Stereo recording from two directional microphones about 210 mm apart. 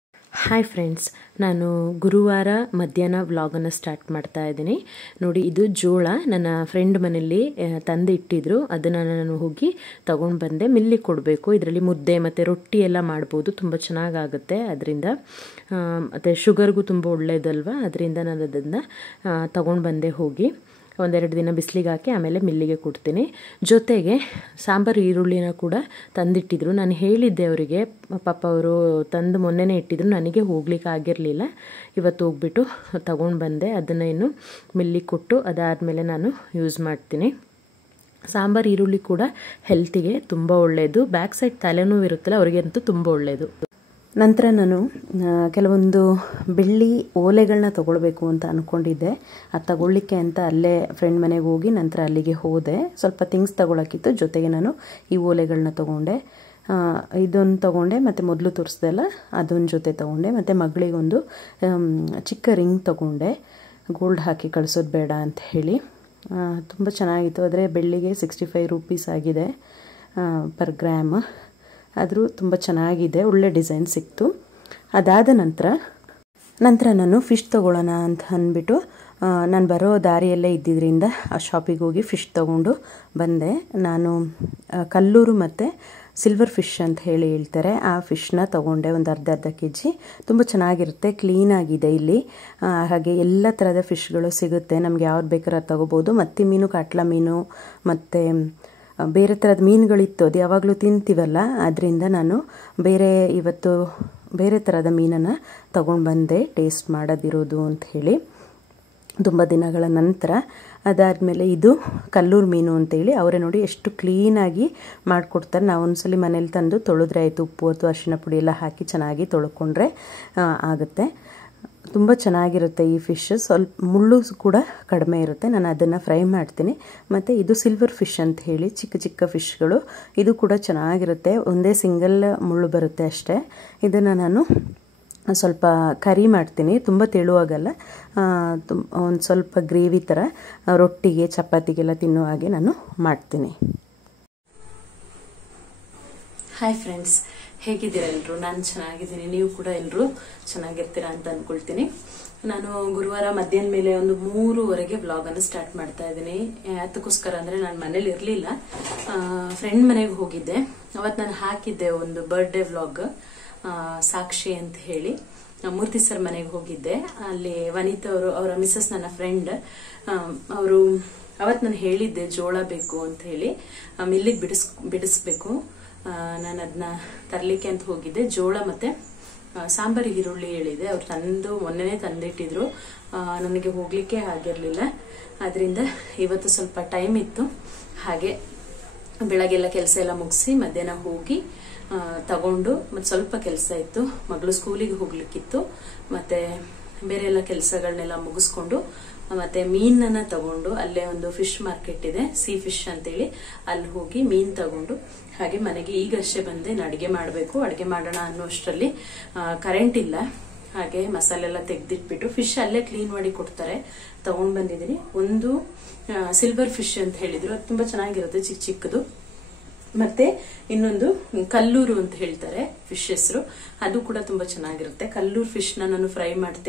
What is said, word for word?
Hi friends, ನಾನು ಗುರುವಾರ ಮಧ್ಯಾಹ್ನ ವ್ಲಾಗನ್ನು ಸ್ಟಾರ್ಟ್ ಮಾಡ್ತಾ ಇದ್ದೀನಿ. ನೋಡಿ, ಇದು ಜೋಳ ನನ್ನ ಫ್ರೆಂಡ್ ಮನೆಯಲ್ಲಿ ತಂದು ಇಟ್ಟಿದ್ರು. ಅದನ್ನು ನಾನು ಹೋಗಿ ತೊಗೊಂಡು ಬಂದೆ. ಮಿಲ್ಲಿಗೆ ಕೊಡಬೇಕು. ಇದರಲ್ಲಿ ಮುದ್ದೆ ಮತ್ತು ರೊಟ್ಟಿ ಎಲ್ಲ ಮಾಡ್ಬೋದು. ತುಂಬ ಚೆನ್ನಾಗಾಗುತ್ತೆ ಅದರಿಂದ. ಮತ್ತು ಶುಗರ್ಗೂ ತುಂಬ ಒಳ್ಳೆಯದಲ್ವ, ಅದರಿಂದ ನಾನು ಅದನ್ನು ತೊಗೊಂಡು ಬಂದೆ ಹೋಗಿ. ಒಂದೆರಡು ದಿನ ಬಿಸಿಲಿಗೆ ಹಾಕಿ ಆಮೇಲೆ ಮಿಲ್ಲಿಗೆ ಕೊಡ್ತೀನಿ. ಜೊತೆಗೆ ಸಾಂಬಾರು ಈರುಳ್ಳಿನ ಕೂಡ ತಂದಿಟ್ಟಿದ್ರು. ನಾನು ಹೇಳಿದ್ದೆ ಅವರಿಗೆ, ಪಾಪ ಅವರು ತಂದು ಮೊನ್ನೆನೇ ಇಟ್ಟಿದ್ರು. ನನಗೆ ಹೋಗ್ಲಿಕ್ಕೆ ಆಗಿರಲಿಲ್ಲ. ಇವತ್ತು ಹೋಗ್ಬಿಟ್ಟು ತಗೊಂಡು ಬಂದೆ. ಅದನ್ನು ಇನ್ನು ಮಿಲ್ಲಿಗೆ ಕೊಟ್ಟು ಅದಾದಮೇಲೆ ನಾನು ಯೂಸ್ ಮಾಡ್ತೀನಿ. ಸಾಂಬಾರು ಈರುಳ್ಳಿ ಕೂಡ ಹೆಲ್ತಿಗೆ ತುಂಬ ಒಳ್ಳೆಯದು. ಬ್ಯಾಕ್ ಸೈಡ್ ತಲೆನೋವು ಇರುತ್ತಲ್ಲ, ಅವರಿಗಂತೂ ತುಂಬ ಒಳ್ಳೆಯದು. ನಂತರ ನಾನು ಕೆಲವೊಂದು ಬೆಳ್ಳಿ ಓಲೆಗಳನ್ನ ತೊಗೊಳ್ಬೇಕು ಅಂತ ಅಂದ್ಕೊಂಡಿದ್ದೆ. ಅದು ತಗೊಳ್ಳಿಕ್ಕೆ ಅಂತ ಅಲ್ಲೇ ಫ್ರೆಂಡ್ ಮನೆಗೆ ಹೋಗಿ ನಂತರ ಅಲ್ಲಿಗೆ ಹೋದೆ. ಸ್ವಲ್ಪ ಥಿಂಗ್ಸ್ ತೊಗೊಳಕ್ಕಿತ್ತು. ಜೊತೆಗೆ ನಾನು ಈ ಓಲೆಗಳನ್ನ ತೊಗೊಂಡೆ. ಇದೊಂದು ತೊಗೊಂಡೆ, ಮತ್ತು ಮೊದಲು ತೋರಿಸ್ದೆಲ್ಲ ಅದೊಂದು ಜೊತೆ ತೊಗೊಂಡೆ. ಮತ್ತು ಮಗಳಿಗೊಂದು ಚಿಕ್ಕ ರಿಂಗ್ ತೊಗೊಂಡೆ, ಗೋಲ್ಡ್ ಹಾಕಿ ಕಳಿಸೋದು ಬೇಡ ಅಂತ ಹೇಳಿ. ತುಂಬ ಚೆನ್ನಾಗಿತ್ತು. ಆದರೆ ಬೆಳ್ಳಿಗೆ ಸಿಕ್ಸ್ಟಿ ಫೈವ್ ರುಪೀಸ್ ಆಗಿದೆ ಪರ್ ಗ್ರಾಮ್. ಆದರೂ ತುಂಬ ಚೆನ್ನಾಗಿದೆ, ಒಳ್ಳೆ ಡಿಸೈನ್ ಸಿಕ್ತು. ಅದಾದ ನಂತರ ನಂತರ ನಾನು ಫಿಶ್ ತೊಗೊಳ್ಳೋಣ ಅಂತ ಅಂದ್ಬಿಟ್ಟು ನಾನು ಬರೋ ದಾರಿಯಲ್ಲೇ ಇದ್ದಿದ್ದರಿಂದ ಆ ಶಾಪಿಗೆ ಹೋಗಿ ಫಿಶ್ ತೊಗೊಂಡು ಬಂದೆ. ನಾನು ಕಲ್ಲೂರು ಮತ್ತು ಸಿಲ್ವರ್ ಫಿಶ್ ಅಂತ ಹೇಳಿ ಹೇಳ್ತಾರೆ, ಆ ಫಿಶ್ನ ತೊಗೊಂಡೆ. ಒಂದು ಅರ್ಧ ಅರ್ಧ ಕೆ ಜಿ. ತುಂಬ ಚೆನ್ನಾಗಿರುತ್ತೆ, ಕ್ಲೀನಾಗಿದೆ ಇಲ್ಲಿ. ಹಾಗೆ ಎಲ್ಲ ಥರದ ಫಿಶ್ಗಳು ಸಿಗುತ್ತೆ. ನಮಗೆ ಯಾವ್ದು ಬೇಕಾದ್ರೆ ತೊಗೋಬೋದು. ಮತ್ತಿ ಮೀನು, ಕಾಟ್ಲಾ ಮೀನು ಮತ್ತು ಬೇರೆ ಥರದ ಮೀನುಗಳಿತ್ತು. ಅದು ಯಾವಾಗಲೂ ತಿಂತೀವಲ್ಲ, ಅದರಿಂದ ನಾನು ಬೇರೆ ಇವತ್ತು ಬೇರೆ ಥರದ ಮೀನನ್ನು ತೊಗೊಂಡು ಬಂದೆ, ಟೇಸ್ಟ್ ಮಾಡೋದಿರೋದು ಅಂತ ಹೇಳಿ ತುಂಬ ದಿನಗಳ ನಂತರ. ಅದಾದಮೇಲೆ ಇದು ಕಲ್ಲೂರು ಮೀನು ಅಂತೇಳಿ ಅವರೇ ನೋಡಿ ಎಷ್ಟು ಕ್ಲೀನಾಗಿ ಮಾಡಿಕೊಡ್ತಾರೆ. ನಾವು ಒಂದ್ಸಲಿ ಮನೇಲಿ ತಂದು ತೊಳೆದ್ರೆ ಆಯಿತು. ಉಪ್ಪು ಅಥವಾ ಅರಿಶಿನ ಪುಡಿ ಎಲ್ಲ ಹಾಕಿ ಚೆನ್ನಾಗಿ ತೊಳ್ಕೊಂಡ್ರೆ ಆಗುತ್ತೆ. ತುಂಬ ಚೆನ್ನಾಗಿರುತ್ತೆ ಈ ಫಿಶ್. ಸ್ವಲ್ಪ ಮುಳ್ಳು ಕೂಡ ಕಡಿಮೆ ಇರುತ್ತೆ. ನಾನು ಅದನ್ನು ಫ್ರೈ ಮಾಡ್ತೀನಿ. ಮತ್ತು ಇದು ಸಿಲ್ವರ್ ಫಿಶ್ ಅಂತ ಹೇಳಿ ಚಿಕ್ಕ ಚಿಕ್ಕ ಫಿಶ್ಗಳು. ಇದು ಕೂಡ ಚೆನ್ನಾಗಿರುತ್ತೆ. ಒಂದೇ ಸಿಂಗಲ್ ಮುಳ್ಳು ಬರುತ್ತೆ ಅಷ್ಟೇ. ಇದನ್ನು ನಾನು ಸ್ವಲ್ಪ ಕರಿ ಮಾಡ್ತೀನಿ. ತುಂಬ ತೆಳುವಾಗಲ್ಲ, ತುಂಬ ಒಂದು ಸ್ವಲ್ಪ ಗ್ರೇವಿ ಥರ ರೊಟ್ಟಿಗೆ ಚಪಾತಿಗೆಲ್ಲ ತಿನ್ನೋ ಹಾಗೆ ನಾನು ಮಾಡ್ತೀನಿ. ಹಾಯ್ ಫ್ರೆಂಡ್ಸ್, ಹೇಗಿದ್ದೀರಾ ಎಲ್ಲರೂ? ನಾನು ಚೆನ್ನಾಗಿದ್ದೀನಿ. ನೀವು ಕೂಡ ಎಲ್ಲರೂ ಚೆನ್ನಾಗಿರ್ತೀರಾ ಅಂತ ಅಂದ್ಕೊಳ್ತೀನಿ. ನಾನು ಗುರುವಾರ ಮಧ್ಯಾಹ್ನ ಮೇಲೆ ಒಂದು ಮೂರುವರೆಗೆ ವ್ಲಾಗ್ ಅನ್ನು ಸ್ಟಾರ್ಟ್ ಮಾಡ್ತಾ ಇದ್ದೀನಿ. ಅದಕ್ಕೋಸ್ಕರ ಅಂದ್ರೆ ನಾನು ಮನೇಲಿ ಇರಲಿಲ್ಲ, ಫ್ರೆಂಡ್ ಮನೆಗೆ ಹೋಗಿದ್ದೆ. ಅವತ್ತು ನಾನು ಹಾಕಿದ್ದೆ ಒಂದು ಬರ್ಡೇ ವ್ಲಾಗ್, ಸಾಕ್ಷಿ ಅಂತ ಹೇಳಿ. ಮೂರ್ತಿ ಸರ್ ಮನೆಗೆ ಹೋಗಿದ್ದೆ. ಅಲ್ಲಿ ವನಿತಾ ಅವರು, ಅವರ ಮಿಸಸ್ ನನ್ನ ಫ್ರೆಂಡ್ ಅವರು. ಅವತ್ತು ನಾನು ಹೇಳಿದ್ದೆ ಜೋಳ ಬೇಕು ಅಂತ ಹೇಳಿ, ಮಿಲ್ಲಿಗೆ ಬಿಡಿಸ್ ಬಿಡಿಸ್ಬೇಕು ನಾನು ಅದನ್ನ ತರಲಿಕ್ಕೆ ಅಂತ ಹೋಗಿದ್ದೆ. ಜೋಳ ಮತ್ತೆ ಸಾಂಬಾರು ಈರುಳ್ಳಿ ಹೇಳಿದೆ. ಅವ್ರು ತಂದು ಮೊನ್ನೆನೇ ತಂದಿಟ್ಟಿದ್ರು. ನನಗೆ ಹೋಗ್ಲಿಕ್ಕೆ ಆಗಿರ್ಲಿಲ್ಲ. ಅದರಿಂದ ಇವತ್ತು ಸ್ವಲ್ಪ ಟೈಮ್ ಇತ್ತು. ಹಾಗೆ ಬೆಳಗ್ಗೆಲ್ಲ ಕೆಲಸ ಎಲ್ಲ ಮುಗಿಸಿ ಮಧ್ಯಾಹ್ನ ಹೋಗಿ ತಗೊಂಡು, ಮತ್ತೆ ಸ್ವಲ್ಪ ಕೆಲಸ ಇತ್ತು, ಮಗಳು ಸ್ಕೂಲಿಗೆ ಹೋಗ್ಲಿಕ್ಕಿತ್ತು, ಮತ್ತೆ ಬೇರೆ ಎಲ್ಲ ಕೆಲಸಗಳನ್ನೆಲ್ಲ ಮುಗಿಸ್ಕೊಂಡು ಮತ್ತೆ ಮೀನನ್ನ ತಗೊಂಡು ಅಲ್ಲೇ ಒಂದು ಫಿಶ್ ಮಾರ್ಕೆಟ್ ಇದೆ, ಸೀ ಫಿಶ್ ಅಂತೇಳಿ, ಅಲ್ಲಿ ಹೋಗಿ ಮೀನ್ ತಗೊಂಡು ಹಾಗೆ ಮನೆಗೆ ಈಗಷ್ಟೇ ಬಂದೆ. ಅಡಿಗೆ ಮಾಡಬೇಕು. ಅಡಿಗೆ ಮಾಡೋಣ ಅನ್ನೋ ಅಷ್ಟರಲ್ಲಿ ಕರೆಂಟ್ ಇಲ್ಲ. ಹಾಗೆ ಮಸಾಲೆ ಎಲ್ಲ ತೆಗೆದಿಟ್ಬಿಟ್ಟು ಫಿಶ್ ಅಲ್ಲೇ ಕ್ಲೀನ್ ಮಾಡಿ ಕೊಡ್ತಾರೆ, ತಗೊಂಡ್ ಬಂದಿದ್ದೀನಿ. ಒಂದು ಸಿಲ್ವರ್ ಫಿಶ್ ಅಂತ ಹೇಳಿದ್ರು, ಅದು ತುಂಬಾ ಚೆನ್ನಾಗಿರುತ್ತೆ, ಚಿಕ್ಕ ಚಿಕ್ಕದು. ಮತ್ತೆ ಇನ್ನೊಂದು ಕಲ್ಲೂರು ಅಂತ ಹೇಳ್ತಾರೆ ಫಿಶ್ ಹೆಸರು, ಅದು ಕೂಡ ತುಂಬಾ ಚೆನ್ನಾಗಿರುತ್ತೆ. ಕಲ್ಲೂರು ಫಿಶ್ ನ ನಾನು ಫ್ರೈ ಮಾಡ್ತೀನಿ.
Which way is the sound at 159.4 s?
Centre (ahead or behind).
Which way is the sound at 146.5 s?
Centre (ahead or behind).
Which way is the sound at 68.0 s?
20° left (ahead or behind).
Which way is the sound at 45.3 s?
15° left (ahead or behind).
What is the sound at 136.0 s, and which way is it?
A woman's voice, 15° left (ahead or behind).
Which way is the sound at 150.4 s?
Centre (ahead or behind).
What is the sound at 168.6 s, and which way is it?
A woman's voice, centre (ahead or behind).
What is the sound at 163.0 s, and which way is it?
A woman's voice, centre (ahead or behind).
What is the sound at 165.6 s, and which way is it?
A woman's voice, centre (ahead or behind).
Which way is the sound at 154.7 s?
Centre (ahead or behind).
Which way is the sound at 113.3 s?
10° left (ahead or behind).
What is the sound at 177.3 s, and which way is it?
A woman's voice, centre (ahead or behind).